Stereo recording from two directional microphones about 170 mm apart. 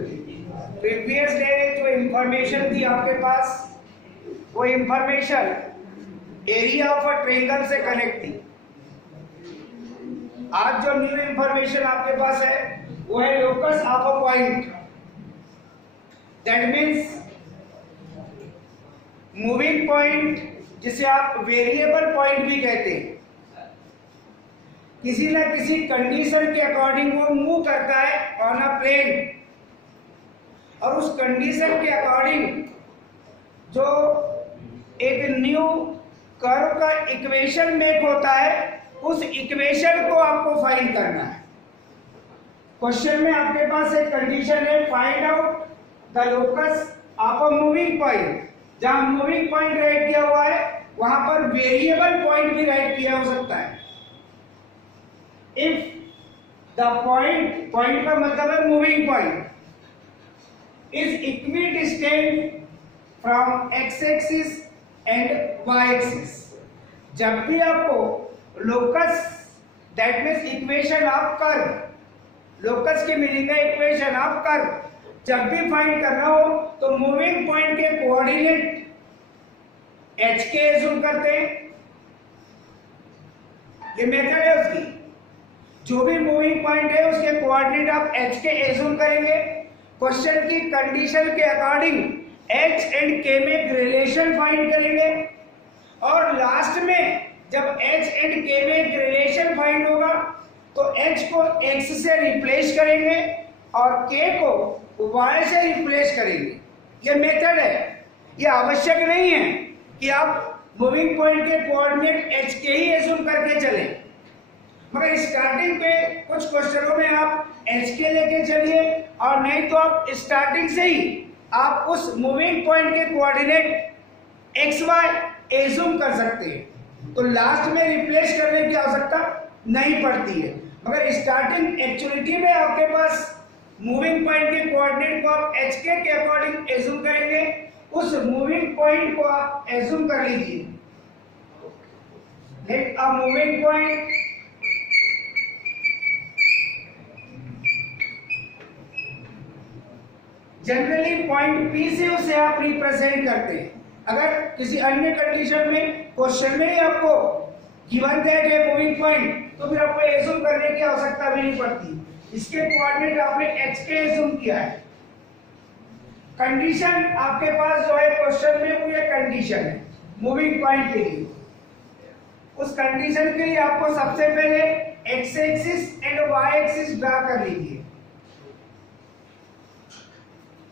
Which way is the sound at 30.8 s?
40° right (ahead or behind).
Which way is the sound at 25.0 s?
15° right (ahead or behind).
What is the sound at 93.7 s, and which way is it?
A man's voice, 15° right (ahead or behind).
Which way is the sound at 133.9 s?
50° right (ahead or behind).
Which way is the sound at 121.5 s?
25° left (ahead or behind).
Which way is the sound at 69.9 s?
20° left (ahead or behind).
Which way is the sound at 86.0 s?
20° right (ahead or behind).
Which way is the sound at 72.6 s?
25° left (ahead or behind).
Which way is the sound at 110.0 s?
Centre (ahead or behind).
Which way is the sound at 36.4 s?
25° left (ahead or behind).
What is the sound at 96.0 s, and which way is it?
Speech, 35° right (ahead or behind).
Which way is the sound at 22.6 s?
25° left (ahead or behind).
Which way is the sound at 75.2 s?
15° right (ahead or behind).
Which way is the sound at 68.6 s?
10° right (ahead or behind).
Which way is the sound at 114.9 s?
40° right (ahead or behind).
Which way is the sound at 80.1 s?
35° right (ahead or behind).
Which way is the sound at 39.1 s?
10° left (ahead or behind).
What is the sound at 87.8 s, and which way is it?
A man's voice, 5° left (ahead or behind).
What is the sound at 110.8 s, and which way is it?
A man's voice, 25° right (ahead or behind).